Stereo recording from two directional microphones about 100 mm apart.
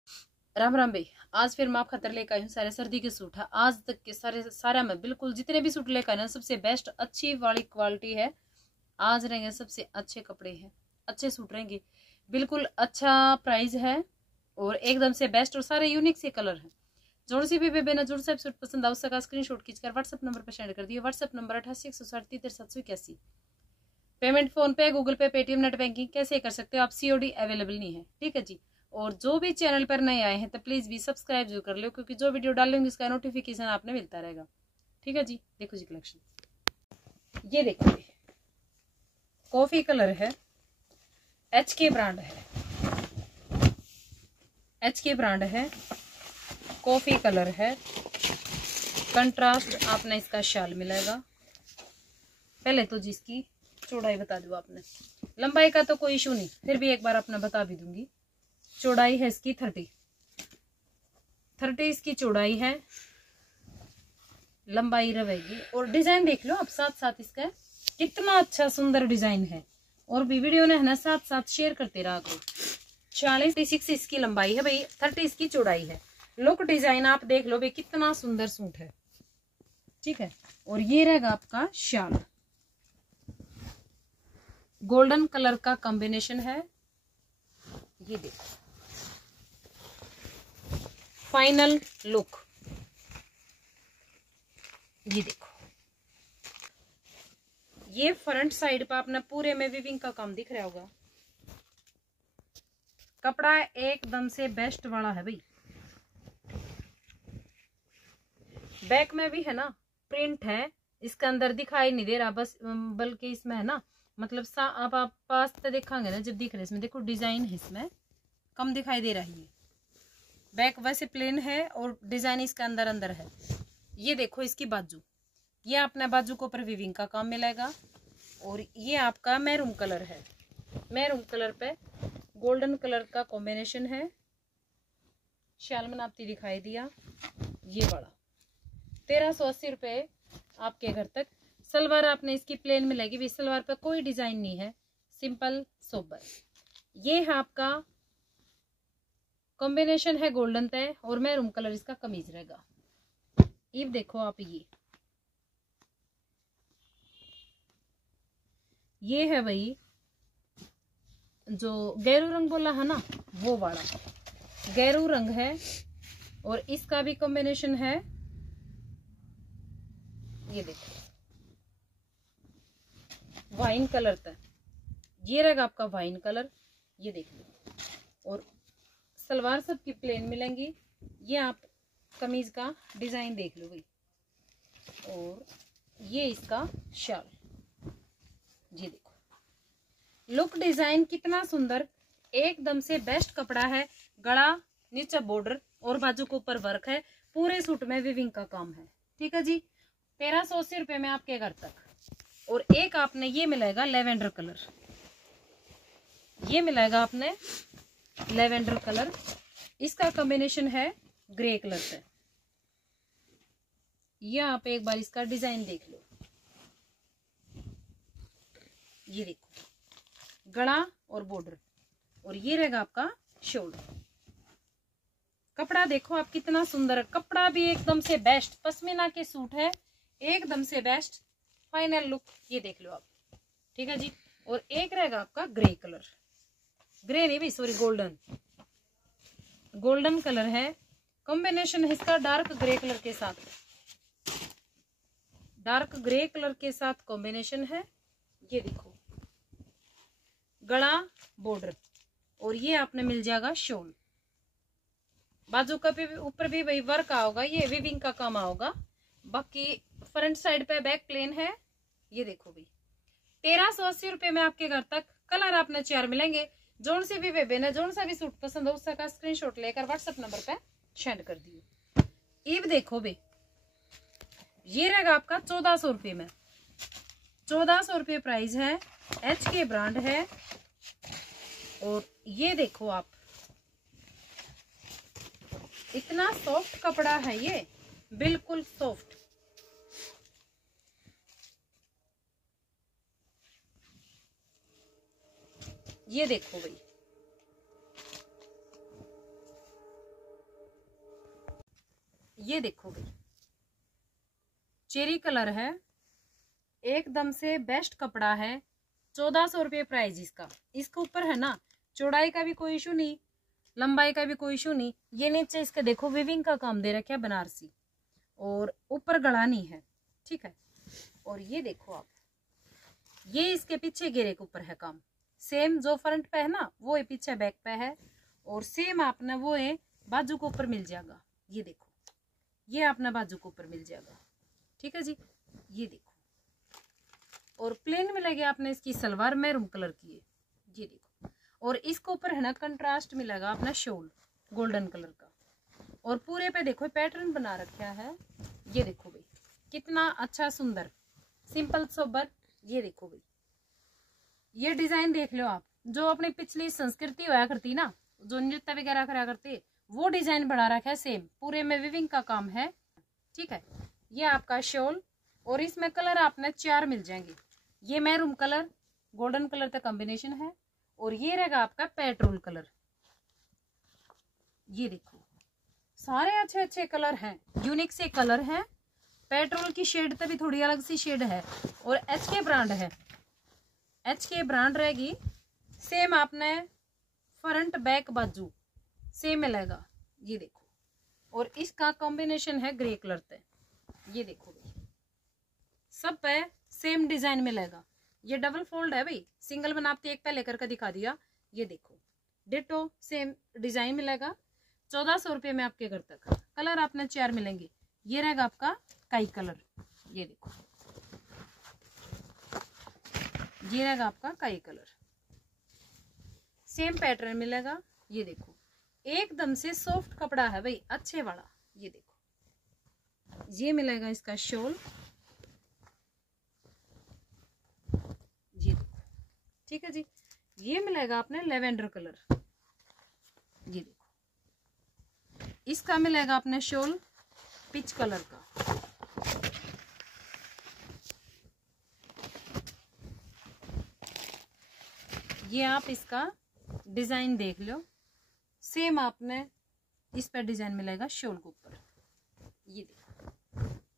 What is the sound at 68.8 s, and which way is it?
A woman's voice, 15° right (ahead or behind).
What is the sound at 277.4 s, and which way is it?
A woman's voice, 10° right (ahead or behind).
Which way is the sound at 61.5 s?
15° right (ahead or behind).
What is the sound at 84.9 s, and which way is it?
Speech, 10° left (ahead or behind).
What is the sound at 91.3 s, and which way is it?
Speech, centre (ahead or behind).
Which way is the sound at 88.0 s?
15° right (ahead or behind).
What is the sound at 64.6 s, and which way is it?
A woman's voice, 10° right (ahead or behind).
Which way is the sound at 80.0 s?
15° left (ahead or behind).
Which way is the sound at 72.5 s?
15° right (ahead or behind).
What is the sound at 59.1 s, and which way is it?
A woman's voice, 20° right (ahead or behind).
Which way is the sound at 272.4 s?
5° right (ahead or behind).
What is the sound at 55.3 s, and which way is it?
Speech, 5° right (ahead or behind).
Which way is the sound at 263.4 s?
20° right (ahead or behind).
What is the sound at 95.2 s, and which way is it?
Speech, 5° right (ahead or behind).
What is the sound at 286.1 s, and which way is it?
A woman's voice, 10° right (ahead or behind).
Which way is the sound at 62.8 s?
5° left (ahead or behind).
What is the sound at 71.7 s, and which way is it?
Speech, 20° right (ahead or behind).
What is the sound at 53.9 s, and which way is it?
A woman's voice, 10° right (ahead or behind).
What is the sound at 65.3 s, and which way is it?
Speech, 5° left (ahead or behind).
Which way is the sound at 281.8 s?
20° right (ahead or behind).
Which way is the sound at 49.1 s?
Centre (ahead or behind).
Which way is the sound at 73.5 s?
10° right (ahead or behind).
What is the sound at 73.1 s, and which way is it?
A woman's voice, 5° left (ahead or behind).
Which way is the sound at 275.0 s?
15° right (ahead or behind).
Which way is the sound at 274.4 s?
10° right (ahead or behind).